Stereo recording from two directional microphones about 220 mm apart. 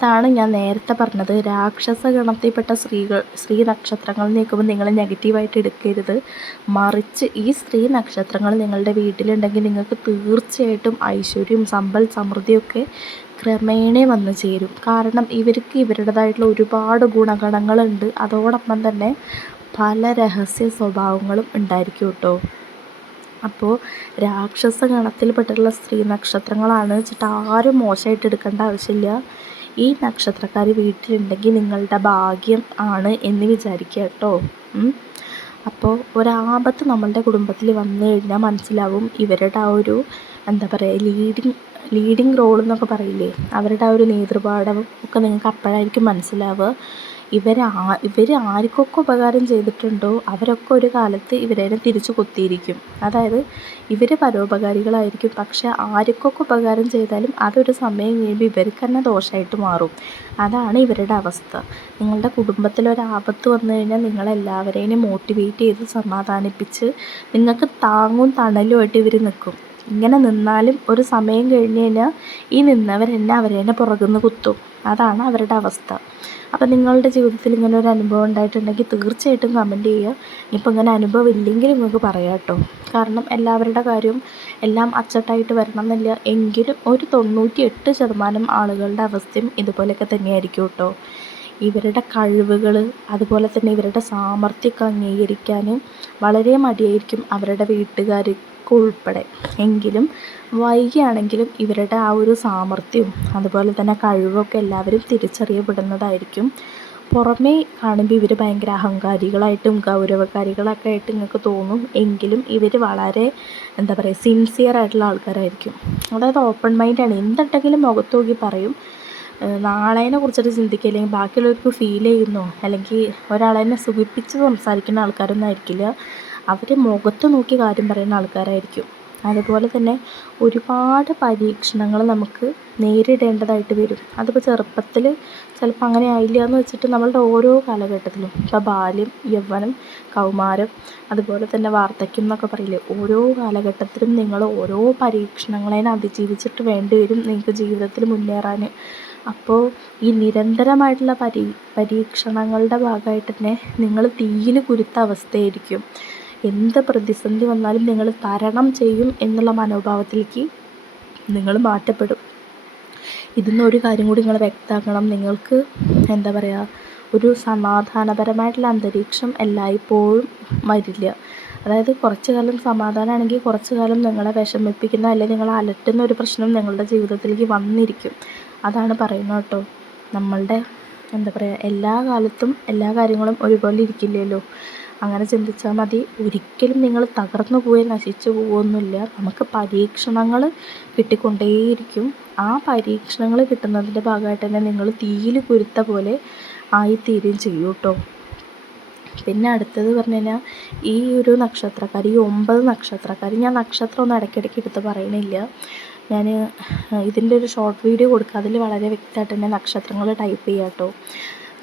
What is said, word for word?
അതാണ് ഞാൻ നേരത്തെ പറഞ്ഞത്. രാക്ഷസ ഗണത്തിൽപ്പെട്ട സ്ത്രീകൾ സ്ത്രീ നക്ഷത്രങ്ങൾ നീക്കുമ്പോൾ നിങ്ങൾ നെഗറ്റീവായിട്ട് എടുക്കരുത്. മറിച്ച് ഈ സ്ത്രീ നക്ഷത്രങ്ങൾ നിങ്ങളുടെ വീട്ടിലുണ്ടെങ്കിൽ നിങ്ങൾക്ക് തീർച്ചയായിട്ടും ഐശ്വര്യവും സമ്പൽ സമൃദ്ധിയൊക്കെ ക്രമേണ വന്നു ചേരും. കാരണം ഇവർക്ക് ഇവരുടേതായിട്ടുള്ള ഒരുപാട് ഗുണഗണങ്ങളുണ്ട്. അതോടൊപ്പം തന്നെ പല രഹസ്യ സ്വഭാവങ്ങളും ഉണ്ടായിരിക്കും കേട്ടോ. അപ്പോൾ രാക്ഷസ ഗണത്തിൽപ്പെട്ടിട്ടുള്ള സ്ത്രീ നക്ഷത്രങ്ങളാണ് വെച്ചിട്ട് ആരും മോശമായിട്ട് എടുക്കേണ്ട ആവശ്യമില്ല. ഈ നക്ഷത്രക്കാർ വീട്ടിലുണ്ടെങ്കിൽ നിങ്ങളുടെ ഭാഗ്യം ആണ് എന്ന് വിചാരിക്കുക കേട്ടോ. അപ്പോൾ ഒരാപത്ത് നമ്മളുടെ കുടുംബത്തിൽ വന്നു കഴിഞ്ഞാൽ മനസ്സിലാവും ഇവരുടെ ആ ഒരു എന്താ പറയുക ലീഡിങ് ലീഡിങ് റോൾ എന്നൊക്കെ പറയില്ലേ, അവരുടെ ആ ഒരു നേതൃപാഠവും ഒക്കെ നിങ്ങൾക്ക് അപ്പോഴായിരിക്കും മനസ്സിലാവുക. ഇവർ ആ ഇവർ ആർക്കൊക്കെ ഉപകാരം ചെയ്തിട്ടുണ്ടോ അവരൊക്കെ ഒരു കാലത്ത് ഇവരെ തിരിച്ചു കൊത്തിയിരിക്കും. അതായത് ഇവർ പരോപകാരികളായിരിക്കും, പക്ഷെ ആർക്കൊക്കെ ഉപകാരം ചെയ്താലും അതൊരു സമയം കഴിയുമ്പോൾ ഇവർക്ക് തന്നെ ദോഷമായിട്ട് മാറും. അതാണ് ഇവരുടെ അവസ്ഥ. നിങ്ങളുടെ കുടുംബത്തിലൊരാപത്ത് വന്നു കഴിഞ്ഞാൽ നിങ്ങളെല്ലാവരെയും മോട്ടിവേറ്റ് ചെയ്ത് സമാധാനിപ്പിച്ച് നിങ്ങൾക്ക് താങ്ങും തണലുമായിട്ട് ഇവർ നിൽക്കും. ഇങ്ങനെ നിന്നാലും ഒരു സമയം കഴിഞ്ഞ് കഴിഞ്ഞാൽ ഈ നിന്നവരെന്നെ അവരെന്നെ പുറകുന്ന് കുത്തും. അതാണ് അവരുടെ അവസ്ഥ. അപ്പം നിങ്ങളുടെ ജീവിതത്തിൽ ഇങ്ങനെ ഒരു അനുഭവം ഉണ്ടായിട്ടുണ്ടെങ്കിൽ തീർച്ചയായിട്ടും കമൻറ്റ് ചെയ്യുക. ഇപ്പം ഇങ്ങനെ അനുഭവം ഇല്ലെങ്കിൽ നിങ്ങൾക്ക് പറയാം കേട്ടോ. കാരണം എല്ലാവരുടെ കാര്യവും എല്ലാം അച്ചട്ടായിട്ട് വരണം എന്നില്ല. എങ്കിലും ഒരു തൊണ്ണൂറ്റി എട്ട് ശതമാനം ആളുകളുടെ അവസ്ഥയും ഇതുപോലെയൊക്കെ തന്നെയായിരിക്കും കേട്ടോ. ഇവരുടെ കഴിവുകൾ അതുപോലെ തന്നെ ഇവരുടെ സാമർഥ്യമൊക്കെ അംഗീകരിക്കാനും വളരെ മടിയായിരിക്കും അവരുടെ വീട്ടുകാർ ഉൾപ്പെടെ. എങ്കിലും വൈകിയാണെങ്കിലും ഇവരുടെ ആ ഒരു സാമർഥ്യവും അതുപോലെ തന്നെ കഴിവൊക്കെ എല്ലാവരും തിരിച്ചറിയപ്പെടുന്നതായിരിക്കും. പുറമേ കാണുമ്പോൾ ഇവർ ഭയങ്കര അഹങ്കാരികളായിട്ടും ഗൗരവകാരികളൊക്കെ ആയിട്ട് നിങ്ങൾക്ക് തോന്നും. എങ്കിലും ഇവർ വളരെ എന്താ പറയുക സിൻസിയർ ആയിട്ടുള്ള ആൾക്കാരായിരിക്കും. അതായത് ഓപ്പൺ മൈൻഡാണ്. എന്തുണ്ടെങ്കിലും മുഖത്ത് നോക്കി പറയും. നാളേനെ കുറിച്ചിട്ട് ചിന്തിക്കുക, അല്ലെങ്കിൽ ബാക്കിയുള്ളവർക്ക് ഫീൽ ചെയ്യുന്നോ അല്ലെങ്കിൽ ഒരാളെന്നെ സുഖിപ്പിച്ച് സംസാരിക്കുന്ന ആൾക്കാരൊന്നും ആയിരിക്കില്ല. അവർ മുഖത്ത് നോക്കി കാര്യം പറയുന്ന ആൾക്കാരായിരിക്കും. അതുപോലെ തന്നെ ഒരുപാട് പരീക്ഷണങ്ങൾ നമുക്ക് നേരിടേണ്ടതായിട്ട് വരും. അതിപ്പോൾ ചെറുപ്പത്തിൽ ചിലപ്പോൾ അങ്ങനെ ആയില്ല എന്ന് വെച്ചിട്ട് നമ്മളുടെ ഓരോ കാലഘട്ടത്തിലും ഇപ്പോൾ ബാല്യം, യൗവനം, കൗമാരം, അതുപോലെ തന്നെ വാർദ്ധക്യം എന്നൊക്കെ പറയില്ലേ, ഓരോ കാലഘട്ടത്തിലും നിങ്ങൾ ഓരോ പരീക്ഷണങ്ങളെ അതിജീവിച്ചിട്ട് വേണ്ടി വരും നിങ്ങൾക്ക് ജീവിതത്തിൽ മുന്നേറാൻ. അപ്പോൾ ഈ നിരന്തരമായിട്ടുള്ള പരീ പരീക്ഷണങ്ങളുടെ ഭാഗമായിട്ട് തന്നെ നിങ്ങൾ തീയിൽ കുരുത്ത അവസ്ഥയായിരിക്കും. എന്ത് പ്രതിസന്ധി വന്നാലും നിങ്ങൾ തരണം ചെയ്യും എന്നുള്ള മനോഭാവത്തിലേക്ക് നിങ്ങൾ മാറ്റപ്പെടും. ഇതിന്ന് ഒരു കാര്യം കൂടി നിങ്ങൾ വ്യക്തമാക്കണം. നിങ്ങൾക്ക് എന്താ പറയുക ഒരു സമാധാനപരമായിട്ടുള്ള അന്തരീക്ഷം എല്ലായ്പ്പോഴും വരില്ല. അതായത് കുറച്ച് കാലം സമാധാനമാണെങ്കിൽ കുറച്ച് കാലം നിങ്ങളെ വിഷമിപ്പിക്കുന്ന അല്ലെങ്കിൽ നിങ്ങളെ അലട്ടുന്ന ഒരു പ്രശ്നം നിങ്ങളുടെ ജീവിതത്തിലേക്ക് വന്നിരിക്കും. അതാണ് പറയുന്നത് കേട്ടോ. നമ്മളുടെ എന്താ പറയുക എല്ലാ കാലത്തും എല്ലാ കാര്യങ്ങളും ഒരുപോലെ ഇരിക്കില്ലല്ലോ. അങ്ങനെ ചിന്തിച്ചാൽ മതി. ഒരിക്കലും നിങ്ങൾ തകർന്നു പോയി നശിച്ചു പോകുമൊന്നുമില്ല. നമുക്ക് പരീക്ഷണങ്ങൾ കിട്ടിക്കൊണ്ടേയിരിക്കും. ആ പരീക്ഷണങ്ങൾ കിട്ടുന്നതിൻ്റെ ഭാഗമായിട്ട് തന്നെ നിങ്ങൾ തീയിൽ കുരുത്ത പോലെ ആയിത്തീരുകയും ചെയ്യും കേട്ടോ. പിന്നെ അടുത്തത് പറഞ്ഞു കഴിഞ്ഞാൽ ഈ ഒരു നക്ഷത്രക്കാർ ഈ ഒമ്പത് നക്ഷത്രക്കാർ ഞാൻ നക്ഷത്രം ഒന്നും ഇടയ്ക്കിടയ്ക്ക് എടുത്ത് പറയണില്ല. ഞാൻ ഇതിൻ്റെ ഒരു ഷോർട്ട് വീഡിയോ കൊടുക്കുക, അതിൽ വളരെ വ്യക്തമായിട്ട് തന്നെ നക്ഷത്രങ്ങൾ ടൈപ്പ് ചെയ്യാം കേട്ടോ.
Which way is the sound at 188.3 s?
10° right (ahead or behind).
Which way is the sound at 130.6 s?
10° right (ahead or behind).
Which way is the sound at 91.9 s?
20° right (ahead or behind).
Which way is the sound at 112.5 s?
20° right (ahead or behind).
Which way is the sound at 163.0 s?
10° right (ahead or behind).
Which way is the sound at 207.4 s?
5° right (ahead or behind).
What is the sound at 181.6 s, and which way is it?
Speech, 5° right (ahead or behind).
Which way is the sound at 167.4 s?
5° right (ahead or behind).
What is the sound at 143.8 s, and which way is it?
Speech, 15° right (ahead or behind).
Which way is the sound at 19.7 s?
Centre (ahead or behind).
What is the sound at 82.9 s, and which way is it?
A woman's voice, 10° right (ahead or behind).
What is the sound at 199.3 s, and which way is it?
Speech, 10° right (ahead or behind).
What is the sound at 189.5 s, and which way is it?
Speech, 10° right (ahead or behind).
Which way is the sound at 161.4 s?
10° right (ahead or behind).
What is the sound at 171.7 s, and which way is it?
Speech, 10° right (ahead or behind).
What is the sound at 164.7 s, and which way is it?
Speech, 10° right (ahead or behind).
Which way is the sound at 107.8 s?
15° right (ahead or behind).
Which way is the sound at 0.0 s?
5° right (ahead or behind).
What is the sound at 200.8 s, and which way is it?
Speech, 5° right (ahead or behind).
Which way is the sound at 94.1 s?
15° right (ahead or behind).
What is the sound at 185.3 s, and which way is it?
Speech, 10° right (ahead or behind).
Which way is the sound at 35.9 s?
15° right (ahead or behind).